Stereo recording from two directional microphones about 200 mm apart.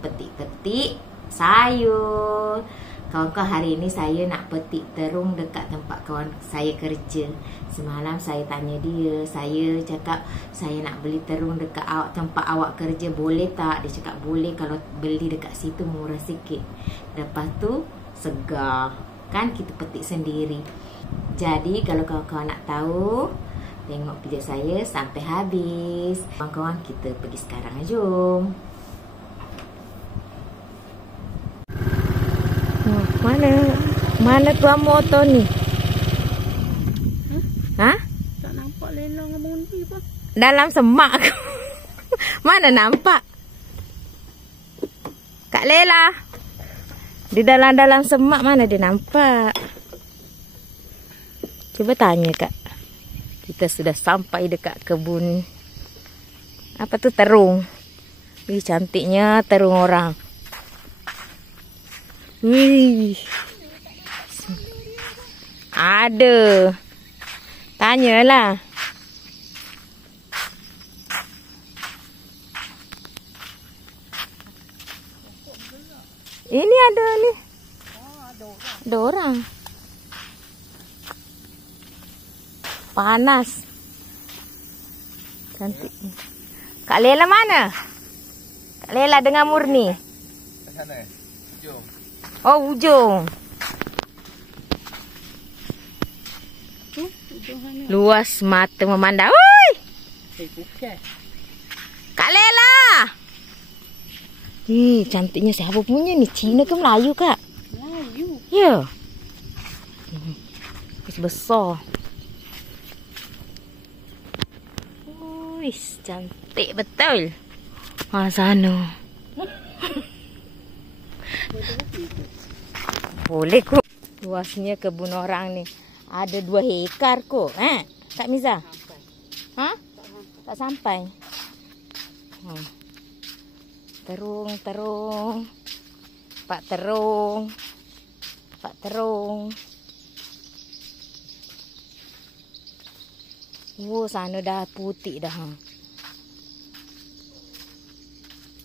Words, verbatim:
petik-petik sayur. Kawan-kawan, hari ini saya nak petik terung dekat tempat kawan saya kerja. Semalam saya tanya dia, saya cakap saya nak beli terung dekat awak, tempat awak kerja, boleh tak? Dia cakap boleh, kalau beli dekat situ murah sikit. Lepas tu segar, kan kita petik sendiri. Jadi kalau kawan-kawan nak tahu, tengok video saya sampai habis. Kawan-kawan, kita pergi sekarang, jom. Mana mana tuan motor ni? Ha? Tak nampak lelong abang ni apa? Dalam semak. Mana nampak? Kak Lela. Di dalam-dalam semak mana dia nampak? Cuba tanya, Kak. Kita sudah sampai dekat kebun. Apa tu, terung? Ih, cantiknya terung orang. Wih, ada. Tanyalah. Ini ada ni. Ada orang. Panas. Cantik. Kak Lela mana? Kak Lela dengan Murni. Ke sana. Jom. Oh, ujung. Luas mata memandang. Oi! Kak Lela. Ih, cantiknya siapa punya ni? Cina ke Melayu, Kak? Melayu. Ya. Besar. Wih, cantik betul. Ha, sana. Boleh kok. Luasnya kebun orang ni. Ada dua hektar kok. Eh, Kak Miza? Ha? Tak sampai. Hmm. Terung, terung. Pak terung. Pak terung. Oh, sana dah putih dah.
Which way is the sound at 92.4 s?
10° right (ahead or behind).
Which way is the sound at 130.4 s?
25° left (ahead or behind).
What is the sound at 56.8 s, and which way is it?
Speech, 10° left (ahead or behind).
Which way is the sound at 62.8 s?
25° right (ahead or behind).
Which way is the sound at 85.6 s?
15° right (ahead or behind).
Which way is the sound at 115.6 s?
10° left (ahead or behind).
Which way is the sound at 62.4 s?
10° right (ahead or behind).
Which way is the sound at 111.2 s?
Centre (ahead or behind).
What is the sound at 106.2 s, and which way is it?
Speech, 40° left (ahead or behind).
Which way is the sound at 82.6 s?
5° right (ahead or behind).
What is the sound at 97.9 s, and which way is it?
Speech, 15° left (ahead or behind).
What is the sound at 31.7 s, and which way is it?
Vehicle, 10° right (ahead or behind).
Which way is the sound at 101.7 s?
5° left (ahead or behind).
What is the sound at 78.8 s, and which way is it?
Speech, 20° right (ahead or behind).